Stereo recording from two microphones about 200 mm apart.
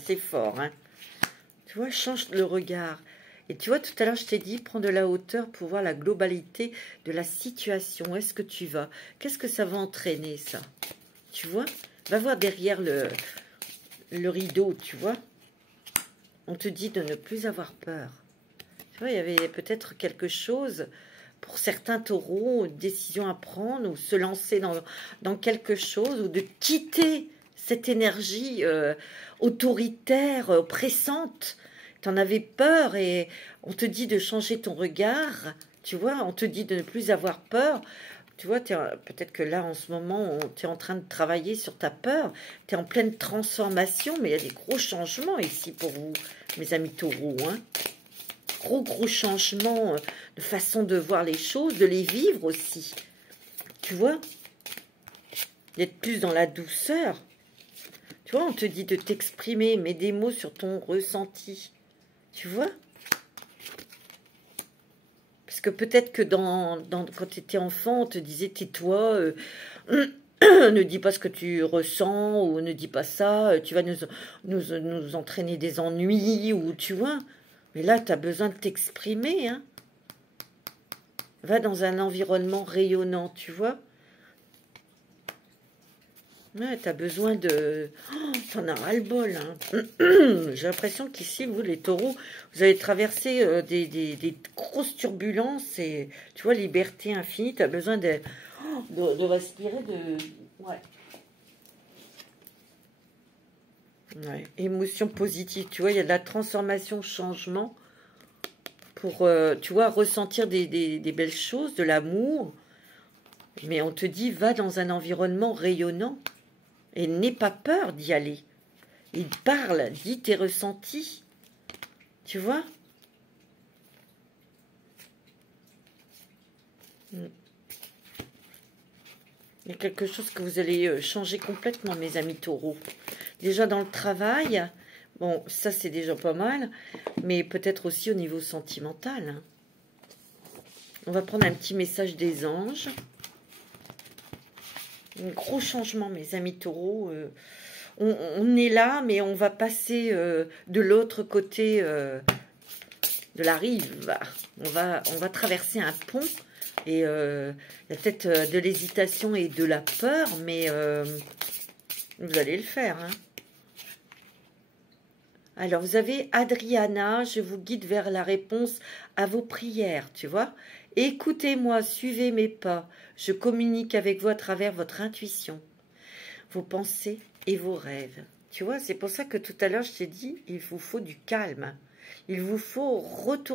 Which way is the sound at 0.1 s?
5° right (ahead or behind).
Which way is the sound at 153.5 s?
5° right (ahead or behind).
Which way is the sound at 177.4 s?
5° right (ahead or behind).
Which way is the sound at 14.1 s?
5° right (ahead or behind).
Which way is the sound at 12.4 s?
Centre (ahead or behind).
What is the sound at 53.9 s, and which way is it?
Speech, centre (ahead or behind).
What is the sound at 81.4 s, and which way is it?
Speech, centre (ahead or behind).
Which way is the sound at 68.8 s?
Centre (ahead or behind).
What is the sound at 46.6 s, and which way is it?
Speech, centre (ahead or behind).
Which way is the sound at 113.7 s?
Centre (ahead or behind).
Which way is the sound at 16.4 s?
Centre (ahead or behind).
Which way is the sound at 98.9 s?
25° right (ahead or behind).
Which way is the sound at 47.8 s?
25° right (ahead or behind).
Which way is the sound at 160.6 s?
Centre (ahead or behind).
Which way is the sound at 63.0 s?
40° right (ahead or behind).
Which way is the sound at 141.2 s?
Centre (ahead or behind).